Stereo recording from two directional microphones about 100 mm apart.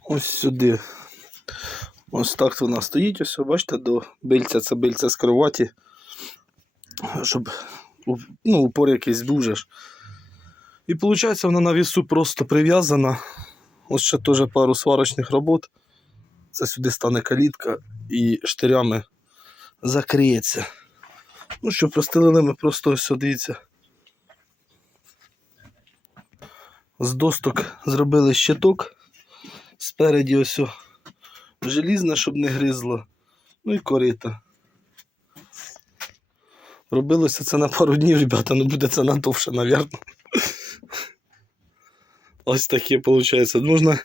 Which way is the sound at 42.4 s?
55° right (ahead or behind).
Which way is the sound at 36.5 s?
5° right (ahead or behind).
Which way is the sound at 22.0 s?
10° right (ahead or behind).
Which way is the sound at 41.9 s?
40° right (ahead or behind).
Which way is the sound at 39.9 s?
30° right (ahead or behind).